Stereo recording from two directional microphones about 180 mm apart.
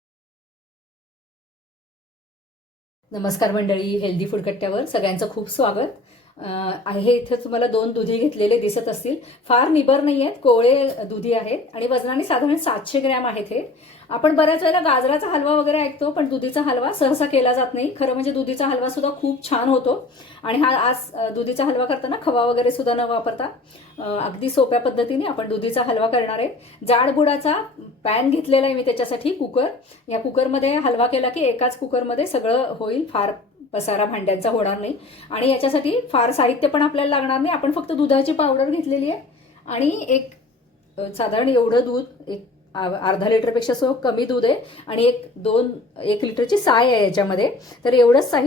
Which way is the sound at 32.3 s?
30° left (ahead or behind).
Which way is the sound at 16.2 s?
30° left (ahead or behind).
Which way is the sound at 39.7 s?
35° left (ahead or behind).